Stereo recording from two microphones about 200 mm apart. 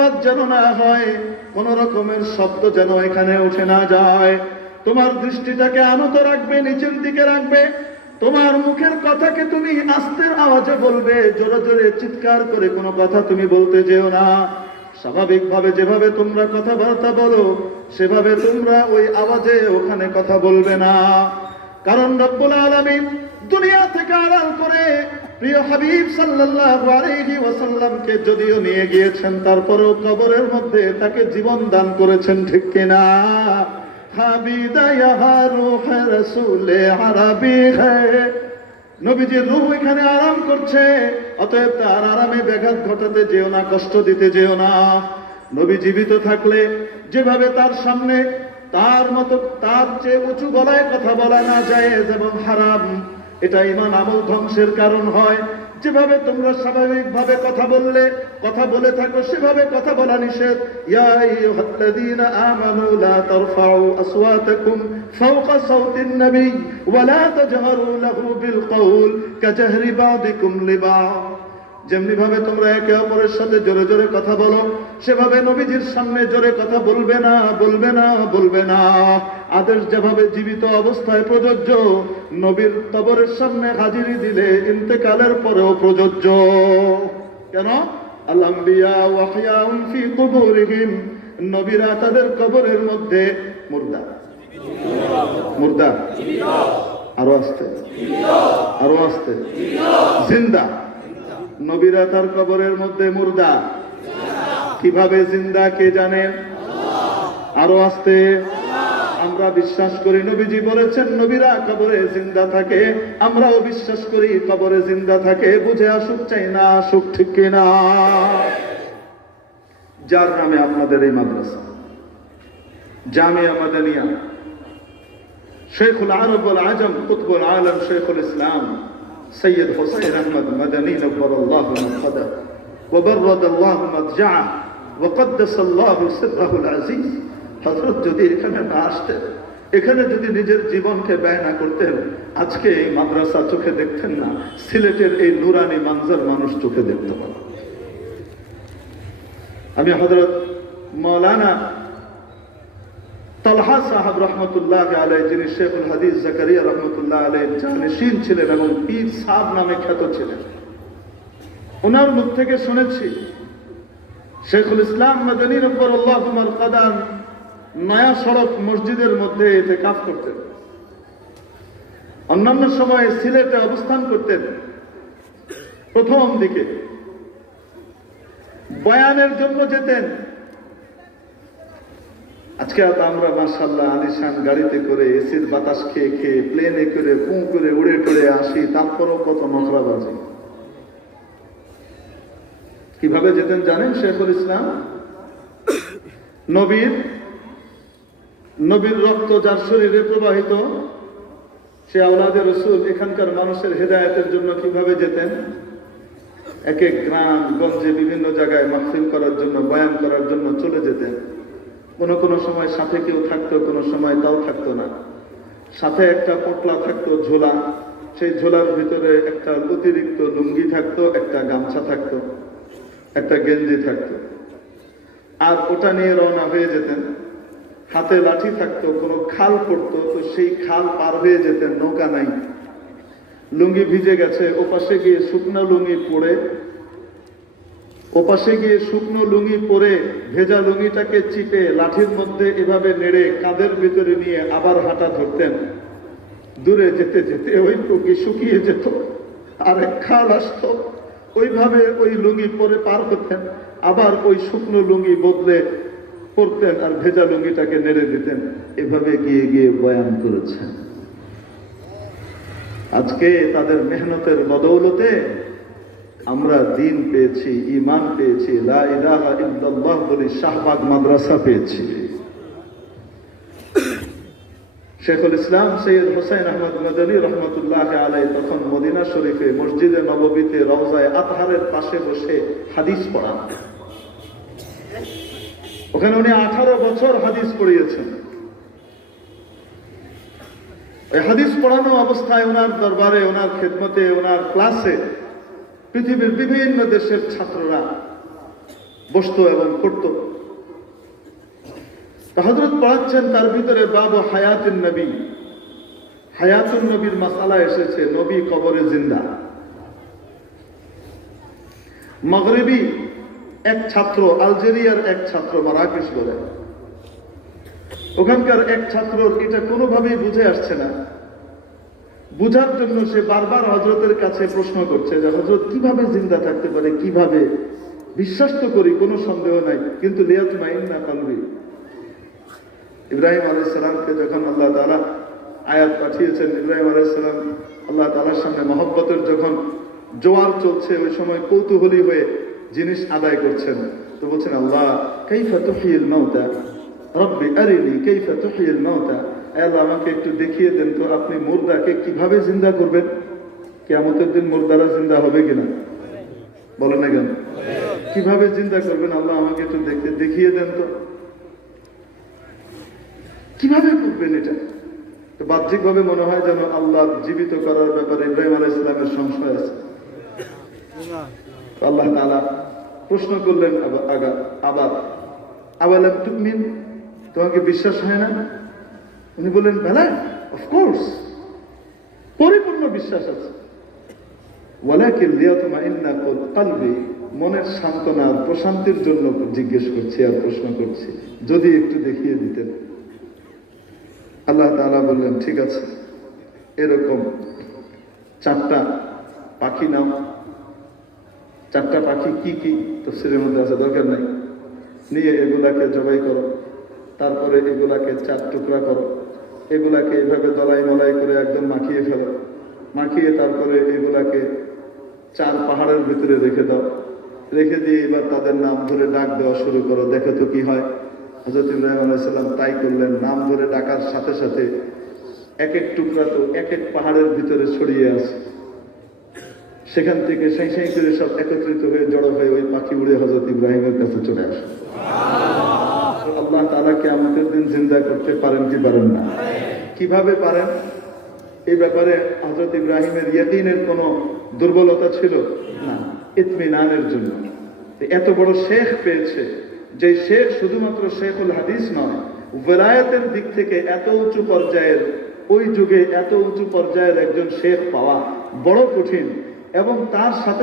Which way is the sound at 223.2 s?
45° left (ahead or behind).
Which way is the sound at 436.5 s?
50° left (ahead or behind).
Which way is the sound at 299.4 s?
45° left (ahead or behind).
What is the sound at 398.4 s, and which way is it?
A man's voice, 50° left (ahead or behind).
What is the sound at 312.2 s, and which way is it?
A man's voice, 45° left (ahead or behind).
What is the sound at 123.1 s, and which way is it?
A man's voice, 45° left (ahead or behind).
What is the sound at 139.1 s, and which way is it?
A man's voice, 45° left (ahead or behind).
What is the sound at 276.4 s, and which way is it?
A man's voice, 45° left (ahead or behind).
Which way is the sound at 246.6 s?
45° left (ahead or behind).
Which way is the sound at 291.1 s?
45° left (ahead or behind).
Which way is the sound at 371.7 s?
45° left (ahead or behind).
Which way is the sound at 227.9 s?
45° left (ahead or behind).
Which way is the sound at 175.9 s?
45° left (ahead or behind).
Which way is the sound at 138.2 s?
45° left (ahead or behind).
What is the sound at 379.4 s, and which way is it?
A man's voice, 45° left (ahead or behind).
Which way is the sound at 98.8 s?
50° left (ahead or behind).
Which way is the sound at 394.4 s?
45° left (ahead or behind).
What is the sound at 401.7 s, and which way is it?
A man's voice, 45° left (ahead or behind).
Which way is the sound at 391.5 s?
45° left (ahead or behind).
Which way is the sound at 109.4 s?
45° left (ahead or behind).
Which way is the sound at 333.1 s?
45° left (ahead or behind).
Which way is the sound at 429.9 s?
45° left (ahead or behind).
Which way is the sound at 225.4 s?
45° left (ahead or behind).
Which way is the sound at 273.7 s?
Centre (ahead or behind).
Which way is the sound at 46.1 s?
45° left (ahead or behind).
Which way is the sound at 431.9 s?
45° left (ahead or behind).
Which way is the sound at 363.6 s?
45° left (ahead or behind).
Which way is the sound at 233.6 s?
45° left (ahead or behind).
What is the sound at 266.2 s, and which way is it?
A man's voice, 50° left (ahead or behind).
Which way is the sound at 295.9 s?
45° left (ahead or behind).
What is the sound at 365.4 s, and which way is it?
A man's voice, 45° left (ahead or behind).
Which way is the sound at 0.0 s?
45° left (ahead or behind).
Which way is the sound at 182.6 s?
45° left (ahead or behind).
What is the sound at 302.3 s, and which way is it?
A man's voice, 45° left (ahead or behind).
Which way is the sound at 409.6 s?
50° left (ahead or behind).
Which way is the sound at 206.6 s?
50° left (ahead or behind).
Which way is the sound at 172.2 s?
45° left (ahead or behind).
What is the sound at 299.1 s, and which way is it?
A man's voice, 45° left (ahead or behind).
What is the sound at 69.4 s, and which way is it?
A man's voice, 45° left (ahead or behind).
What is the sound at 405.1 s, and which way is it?
A man's voice, 45° left (ahead or behind).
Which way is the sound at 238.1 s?
50° left (ahead or behind).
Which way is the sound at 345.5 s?
45° left (ahead or behind).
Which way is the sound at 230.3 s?
45° left (ahead or behind).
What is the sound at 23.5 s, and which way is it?
A man's voice, 45° left (ahead or behind).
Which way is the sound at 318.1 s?
45° left (ahead or behind).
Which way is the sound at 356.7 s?
45° left (ahead or behind).